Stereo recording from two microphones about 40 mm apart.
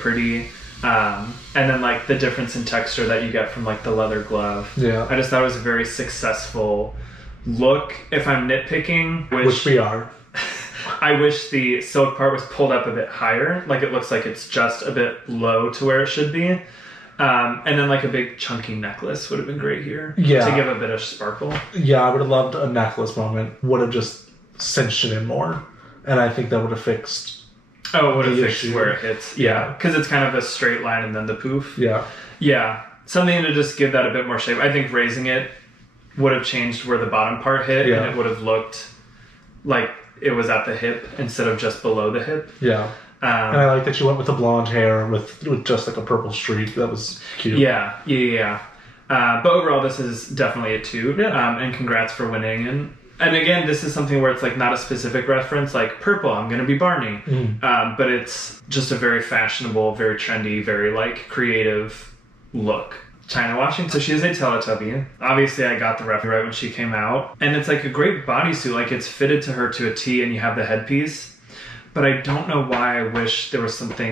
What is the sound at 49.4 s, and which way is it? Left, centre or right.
Speech, left.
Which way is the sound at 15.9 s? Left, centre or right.
Centre.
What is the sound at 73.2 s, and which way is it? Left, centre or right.
Speech, centre.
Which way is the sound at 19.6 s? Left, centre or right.
Left.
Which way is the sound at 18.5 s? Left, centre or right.
Centre.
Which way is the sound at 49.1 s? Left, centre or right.
Centre.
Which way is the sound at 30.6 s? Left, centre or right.
Left.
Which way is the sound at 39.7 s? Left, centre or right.
Left.